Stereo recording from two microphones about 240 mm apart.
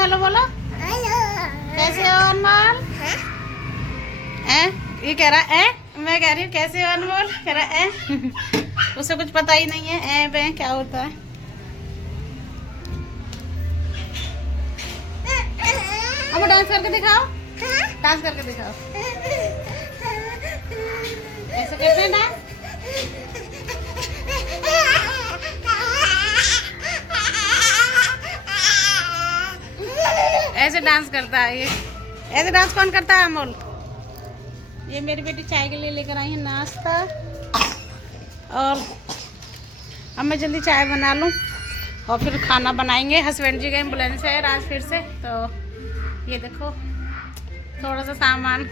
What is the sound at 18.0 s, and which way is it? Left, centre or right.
Speech, centre.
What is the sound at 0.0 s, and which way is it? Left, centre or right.
Babbling, centre.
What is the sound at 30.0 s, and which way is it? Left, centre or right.
Laughter, centre.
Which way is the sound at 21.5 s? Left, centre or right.
Left.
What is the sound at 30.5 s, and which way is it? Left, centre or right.
A woman's voice, centre.